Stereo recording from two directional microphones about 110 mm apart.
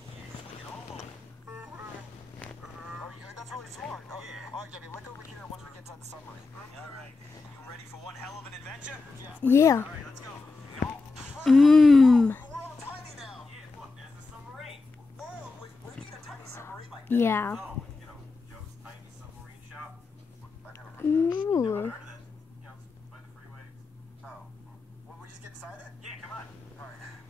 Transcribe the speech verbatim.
That's really smart. Oh, yeah. Oh, Yeti, look over here once we get to the submarine. All right. You ready for one hell of an adventure? Yeah. All right, let's go. Mmm. We're all tiny now. Yeah, look, there's the submarine. Oh, wait, where'd you get a tiny submarine like that? Yeah. Oh, you know, Joe's Tiny Submarine Shop. I never heard of that. Ooh. Never heard of that. You know, by the freeway. Oh. Well, we just get inside it? Yeah, come on. All right.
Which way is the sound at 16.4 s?
25° left (ahead or behind).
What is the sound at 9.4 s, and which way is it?
Speech, 25° left (ahead or behind).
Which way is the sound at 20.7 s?
20° left (ahead or behind).